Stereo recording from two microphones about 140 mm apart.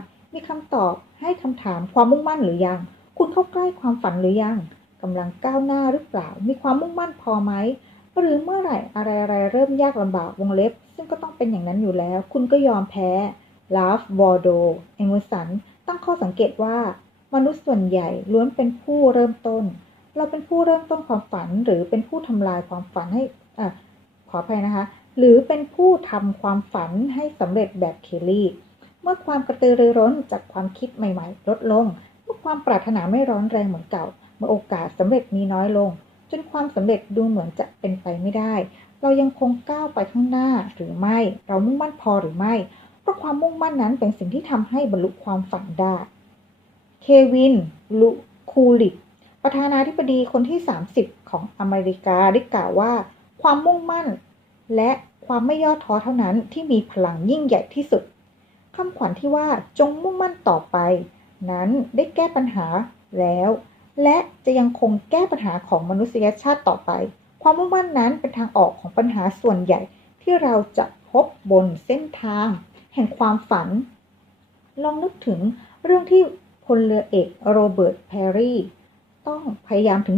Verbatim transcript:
มีคำตอบให้คำถามความมุ่งมั่นหรือยังคุณเข้าใกล้ความฝันหรือยังกำลังก้าวหน้าหรือเปล่ามีความมุ่งมั่นพอไหมหรือเมื่อไหร่อะไรๆเริ่มยากลำบากวงเล็บซึ่งก็ต้องเป็นอย่างนั้นอยู่แล้วคุณก็ยอมแพ้ลาฟวอร์โดเอเมอร์สันตั้งข้อสังเกตว่ามนุษย์ส่วนใหญ่ล้วนเป็นผู้เริ่มต้นเราเป็นผู้เริ่มต้นความฝันหรือเป็นผู้ทำลายความฝันให้อ่ะขออภัยนะคะหรือเป็นผู้ทำความฝันให้สำเร็จแบบเคลลี่เมื่อความกระตือรือร้นจากความคิดใหม่ๆลดลงเมื่อความปรารถนาไม่ร้อนแรงเหมือนเก่าเมื่อโอกาสสำเร็จมีน้อยลงจนความสำเร็จดูเหมือนจะเป็นไปไม่ได้เรายังคงก้าวไปข้างหน้าหรือไม่เรามุ่งมั่นพอหรือไม่เพราะความมุ่งมั่นนั้นเป็นสิ่งที่ทำให้บรรลุความฝันได้เควินลูคูลิกประธานาธิบดีคนที่สามสิบของอเมริกาได้กล่าวว่าความมุ่งมั่นและความไม่ย่อท้อเท่านั้นที่มีพลังยิ่งใหญ่ที่สุดคำขวัญที่ว่าจงมุ่งมั่นต่อไปนั้นได้แก้ปัญหาแล้วและจะยังคงแก้ปัญหาของมนุษยชาติต่อไปความมุ่งมั่นนั้นเป็นทางออกของปัญหาส่วนใหญ่ที่เราจะพบบนเส้นทางแห่งความฝันลองนึกถึงเรื่องที่พลเรือเอกโรเบิร์ตแพรรี่ต้องพยายามถึง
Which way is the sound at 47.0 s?
65° left (ahead or behind).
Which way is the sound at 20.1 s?
35° left (ahead or behind).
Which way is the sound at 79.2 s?
30° left (ahead or behind).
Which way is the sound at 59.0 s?
60° left (ahead or behind).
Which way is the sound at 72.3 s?
35° left (ahead or behind).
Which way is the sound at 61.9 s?
65° left (ahead or behind).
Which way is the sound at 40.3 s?
35° left (ahead or behind).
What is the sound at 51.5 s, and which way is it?
A woman's voice, 55° left (ahead or behind).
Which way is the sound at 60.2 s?
60° left (ahead or behind).